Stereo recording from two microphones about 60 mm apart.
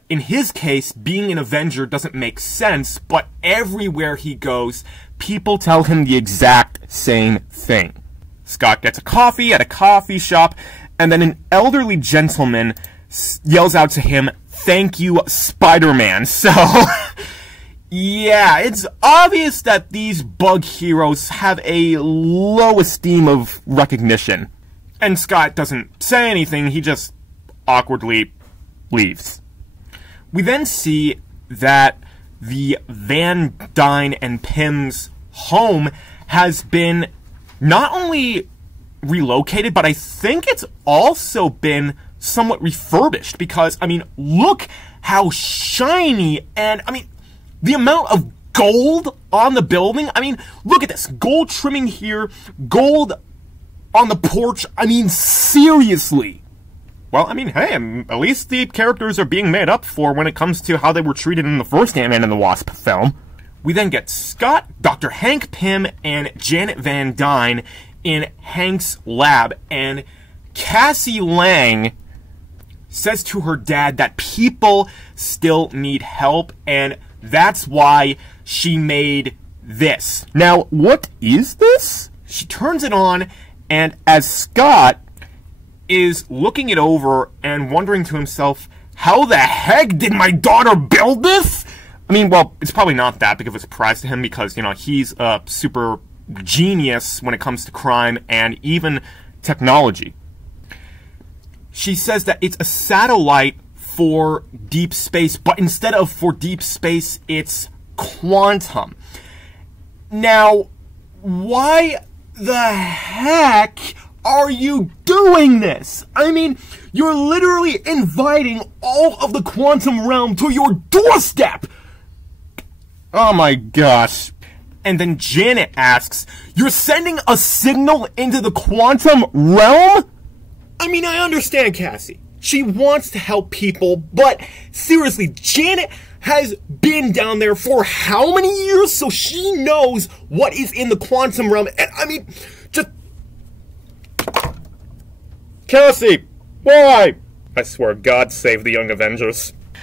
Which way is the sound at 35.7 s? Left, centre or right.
Centre.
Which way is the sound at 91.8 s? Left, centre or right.
Right.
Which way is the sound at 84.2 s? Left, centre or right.
Right.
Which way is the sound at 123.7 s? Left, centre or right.
Right.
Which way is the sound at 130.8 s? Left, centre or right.
Centre.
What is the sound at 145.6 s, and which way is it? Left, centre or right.
A woman's voice, centre.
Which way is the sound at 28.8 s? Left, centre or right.
Right.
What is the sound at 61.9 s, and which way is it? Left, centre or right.
Speech, right.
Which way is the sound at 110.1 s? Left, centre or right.
Centre.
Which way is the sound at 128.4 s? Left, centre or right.
Centre.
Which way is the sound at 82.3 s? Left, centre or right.
Centre.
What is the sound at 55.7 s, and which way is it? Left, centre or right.
Speech, right.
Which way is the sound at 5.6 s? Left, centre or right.
Right.